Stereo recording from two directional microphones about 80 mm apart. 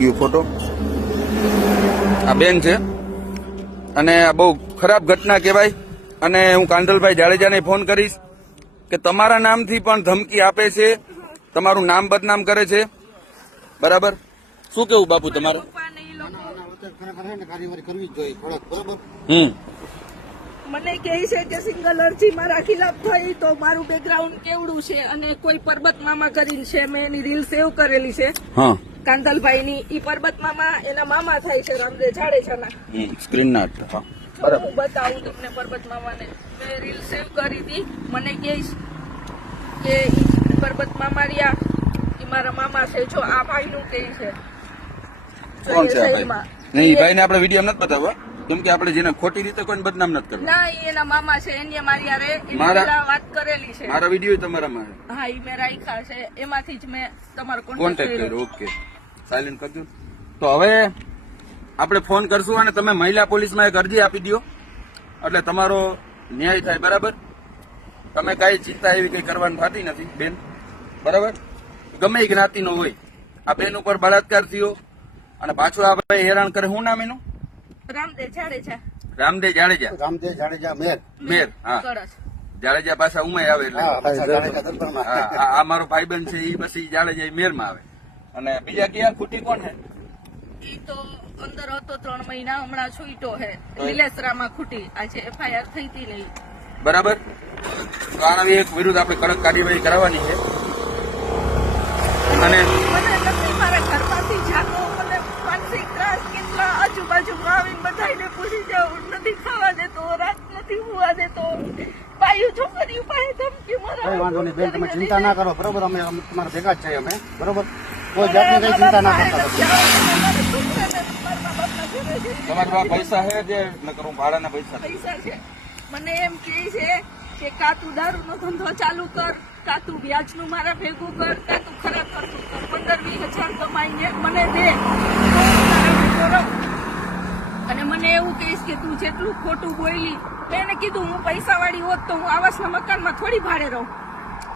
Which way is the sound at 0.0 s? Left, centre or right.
Right.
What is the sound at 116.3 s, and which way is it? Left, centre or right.
Speech, centre.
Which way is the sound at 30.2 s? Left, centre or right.
Left.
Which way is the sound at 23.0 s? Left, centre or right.
Left.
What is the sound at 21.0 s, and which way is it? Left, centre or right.
A woman's voice, left.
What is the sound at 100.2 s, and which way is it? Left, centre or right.
Vehicle, right.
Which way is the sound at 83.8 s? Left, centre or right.
Left.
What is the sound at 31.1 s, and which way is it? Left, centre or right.
Speech, left.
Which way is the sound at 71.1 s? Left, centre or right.
Centre.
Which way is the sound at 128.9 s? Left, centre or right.
Left.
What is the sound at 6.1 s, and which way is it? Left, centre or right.
A man's voice, centre.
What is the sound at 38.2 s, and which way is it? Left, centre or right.
Speech, centre.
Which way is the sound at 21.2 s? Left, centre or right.
Left.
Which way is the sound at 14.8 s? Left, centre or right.
Left.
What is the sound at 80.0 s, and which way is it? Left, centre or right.
Speech, left.